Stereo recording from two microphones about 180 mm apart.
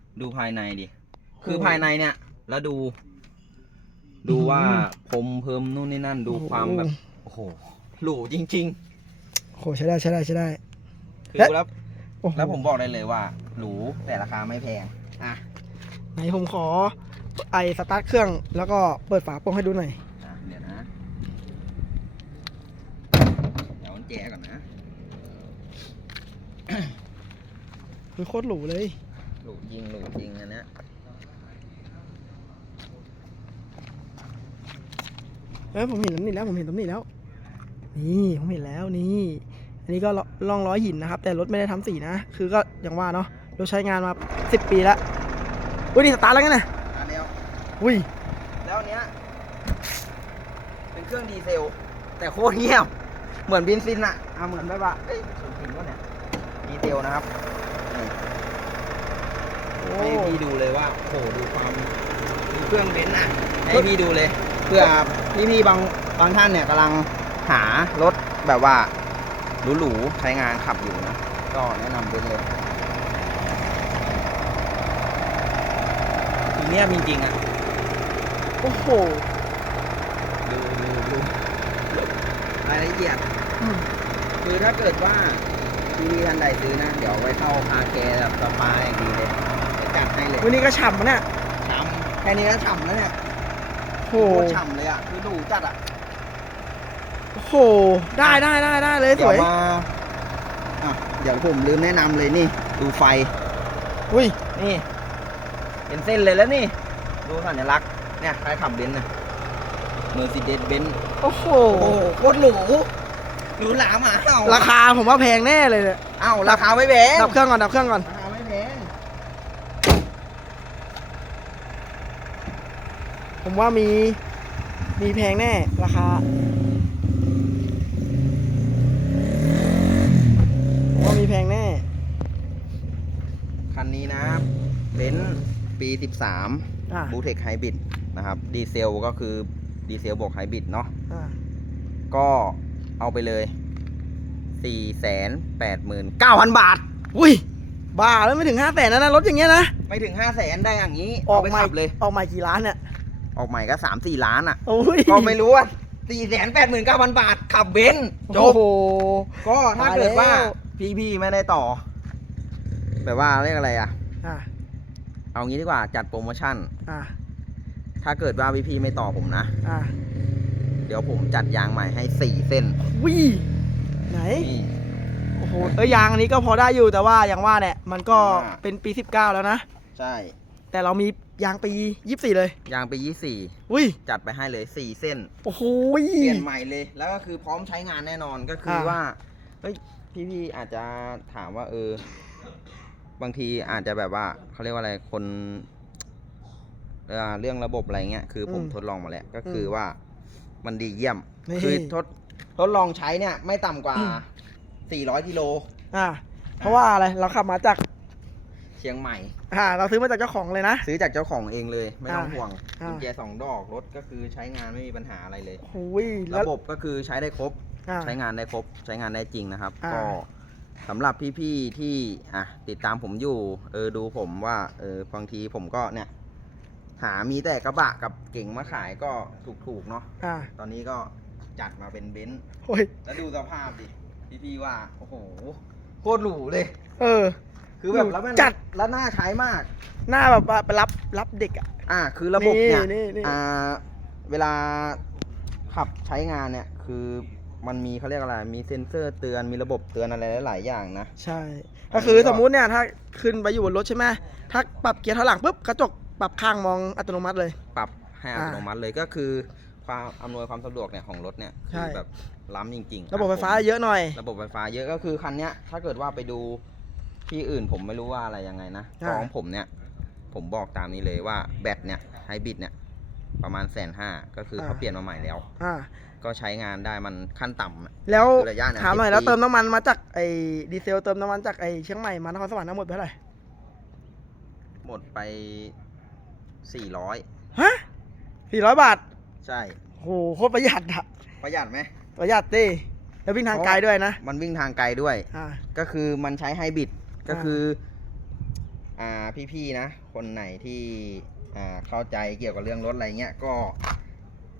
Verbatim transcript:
ดูภายในดิคือภายในเนี่ยแล้วดูดูว่าพรมเพิ่มนู่นนี่นั่นดูความแบบโอ้โหหรูจริงๆโอ้โหใช้ได้ใช้ได้ใช้ได้คือแล้วแล้วผมบอกได้เลยว่าหรูแต่ราคาไม่แพงอ่ะไหนผมขอไอสตาร์ทเครื่องแล้วก็เปิดฝาโปร่งให้ดูหน่อยเดี๋ยวนะเดี๋ยวมันแจก่อนนะคือโคตรหรูเลยหรูจริงหรูจริงอันเนี้ยเออผมเห็นตำหนิแล้วผมเห็นตำหนิแล้วนี่ผมเห็นแล้วนี่อันนี้ก็ล่องล้อหินนะครับแต่รถไม่ได้ทำสีนะคือก็อย่างว่าเนาะรถใช้งานมาสิบปีแล้วอุ้ยนี่สตาร์ทแล้วไงนะสตาร์ทแล้วอุ้ยแล้วเนี้ยเป็นเครื่องดีเซลแต่โคตรเงียบเหมือนเบนซินอะเอาเหมือนแบบว่าเอ้ยถึงว่าเนี่ยดีเซลนะครับให้พี่ดูเลยว่าโหดูความดูเครื่องเบนซ์อะให้พี่ดูเลยเพื่อพี่พี่บางบางท่านเนี่ยกำลังหารถแบบว่าหรูๆใช้งานขับอยู่นะก็แนะนำเบนซ์เลยคือเนี้ยจริงๆอะโอ้โหดูดูดูรายละเอียดคือถ้าเกิดว่าที่นี่ท่านใดซื้อนะเดี๋ยวไว้เข้าคาแคร์แบบสปาอย่างดีเลยจัดให้เลยวันนี้ก็ฉ่ำเนี่ยฉ่ำแค่นี้ก็ฉ่ำแล้วเนี่ยโอ้โหฉ่ำเลยอ่ะคือดูจัดอ่ะโอ้โหได้ได้ได้ได้เลยสวยมาอ่ะเดี๋ยวผมลืมแนะนำเลยนี่ดูไฟอุ้ยนี่เห็นเส้นเลยแล้วนี่ดูสัญลักษณ์เนี่ยใครขับเบนซ์นะเมอร์ซิเดสเบนซ์โอ้โหโคตรหรูหรูหราหมาราคาผมว่าแพงแน่เลยเนี่ยอ้าวราคาไม่แพงดับเครื่องก่อนดับเครื่องก่อนราคาไม่แพงผมว่ามีมีแพงแน่ราคาผมว่ามีแพงแน่คันนี้นะเบนซ์ปีสิบสามบูเทคไฮบริดนะครับดีเซลก็คือดีเซลบวกไฮบริดเนาะก็เอาไปเลย สี่แสนแปดหมื่นเก้าพัน บาทอุ้ยบ้าแล้วไม่ถึง ห้าแสน นะนะรถอย่างเงี้ยนะไม่ถึง ห้าแสน ได้อย่างนี้ออกไปขับเลยออกใหม่กี่ล้านเนี่ยออกใหม่ก็ สามสี่ ล้านอ่ะก็ไม่รู้ว่า สี่แสนแปดหมื่นเก้าพัน บาทขับเบนซ์จบก็ถ้าเกิดว่าพี่ๆไม่ได้ต่อแบบว่าเรียกอะไรอ่ะ เอางี้ดีกว่าจัดโปรโมชั่นอ่ะถ้าเกิดว่าพี่พี่ไม่ต่อผมนะอ่ะเดี๋ยวผมจัดยางใหม่ให้สี่เส้นวิไหนโอ้โหเอ้ยยางอันนี้ก็พอได้อยู่แต่ว่าอย่างว่าเนี่ยมันก็เป็นปีสิบเก้าแล้วนะใช่แต่เรามียางปียี่สิบสี่เลยยางปียี่สิบสี่อุ้ยจัดไปให้เลยสี่เส้นโอ้โหเปลี่ยนใหม่เลยแล้วก็คือพร้อมใช้งานแน่นอนก็คือว่าเฮ้ยพี่ๆอาจจะถามว่าเออบางทีอาจจะแบบว่าเขาเรียกว่าอะไรคนเรื่องระบบอะไรเงี้ยคือผมทดลองมาแล้วก็คือว่ามันดีเยี่ยมคือทดทดลองใช้เนี่ยไม่ต่ำกว่าสี่ร้อยกิโลอ่าเพราะว่าอะไรเราขับมาจากเชียงใหม่อ่าเราซื้อมาจากเจ้าของเลยนะซื้อจากเจ้าของเองเลยไม่ต้องห่วงกุญแจสองดอกรถก็คือใช้งานไม่มีปัญหาอะไรเลยระบบก็คือใช้ได้ครบใช้งานได้ครบใช้งานได้จริงนะครับก็สำหรับพี่ๆที่อ่ะติดตามผมอยู่เออดูผมว่าเออบางทีผมก็เนี่ยหามีแต่กระบะกับเก่งมาขายก็ถูกๆเนาะตอนนี้ก็จัดมาเป็นเบนซ์แล้วดูสภาพดิพี่ๆว่าโอ้โหโคตรหรูเลยเออคือแบบแล้วมันจัดแล้วน่าใช้มากหน้าแบบไปรับรับเด็กอ่ะอ่าคือระบบเนี่ยอ่าเวลาขับใช้งานเนี่ยคือมันมีเขาเรียกอะไรมีเซ็นเซอร์เตือนมีระบบเตือนอะไรหลายอย่างนะใช่ก็คือสมมุติเนี่ยถ้าขึ้นไปอยู่บนรถใช่ไหมถ้าปรับเกียร์ถอยหลังปุ๊บกระจกปรับข้างมองอัตโนมัติเลยปรับให้อัตโนมัติเลยก็คือความอำนวยความสะดวกเนี่ยของรถเนี่ยคือแบบล้ำจริงๆระบบไฟฟ้าเยอะหน่อยระบบไฟฟ้าเยอะก็คือคันนี้ถ้าเกิดว่าไปดูที่อื่นผมไม่รู้ว่าอะไรยังไงนะของผมเนี่ยผมบอกตามนี้เลยว่าแบตเนี่ยไฮบริดเนี่ยประมาณแสนห้าก็คือเขาเปลี่ยนมาใหม่แล้วก็ใช้งานได้มันขั้นต่ำแล้วถามหน่อยแล้วเติมน้ำมันมาจากไอ้ดีเซลเติมน้ำมันจากไอ้เชียงใหม่มานครสวรรค์ทั้งหมดเท่าไหร่หมดไปสี่ร้อยฮะสี่ร้อยบาทใช่โหโคตรประหยัดอะประหยัดไหมประหยัดดิแล้ววิ่งทางไกลด้วยนะมันวิ่งทางไกลด้วยก็คือมันใช้ไฮบริดก็คืออ่าพี่ๆนะคนไหนที่อ่าเข้าใจเกี่ยวกับเรื่องรถอะไรเงี้ยก็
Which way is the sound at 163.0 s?
10° left (ahead or behind).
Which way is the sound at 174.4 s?
70° left (ahead or behind).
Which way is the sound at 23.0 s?
25° right (ahead or behind).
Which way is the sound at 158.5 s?
5° right (ahead or behind).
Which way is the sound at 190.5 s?
10° left (ahead or behind).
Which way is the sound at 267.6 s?
10° right (ahead or behind).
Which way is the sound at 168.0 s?
10° left (ahead or behind).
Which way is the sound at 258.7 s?
15° left (ahead or behind).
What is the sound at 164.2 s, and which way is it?
Speech, 10° right (ahead or behind).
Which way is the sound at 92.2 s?
45° right (ahead or behind).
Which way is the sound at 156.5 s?
40° left (ahead or behind).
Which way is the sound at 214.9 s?
35° left (ahead or behind).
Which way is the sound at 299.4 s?
40° left (ahead or behind).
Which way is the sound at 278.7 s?
10° left (ahead or behind).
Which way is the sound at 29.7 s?
10° right (ahead or behind).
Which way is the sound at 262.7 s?
15° right (ahead or behind).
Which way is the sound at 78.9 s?
15° left (ahead or behind).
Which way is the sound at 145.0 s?
10° left (ahead or behind).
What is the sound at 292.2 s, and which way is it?
A man's voice, 15° left (ahead or behind).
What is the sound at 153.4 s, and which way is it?
Speech, 15° left (ahead or behind).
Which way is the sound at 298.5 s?
40° left (ahead or behind).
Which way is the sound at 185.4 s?
5° right (ahead or behind).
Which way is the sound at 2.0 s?
35° right (ahead or behind).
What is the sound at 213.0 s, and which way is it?
Speech, 30° left (ahead or behind).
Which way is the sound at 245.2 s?
25° left (ahead or behind).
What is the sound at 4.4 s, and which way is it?
Speech, 30° right (ahead or behind).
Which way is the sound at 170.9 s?
10° left (ahead or behind).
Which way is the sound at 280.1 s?
Centre (ahead or behind).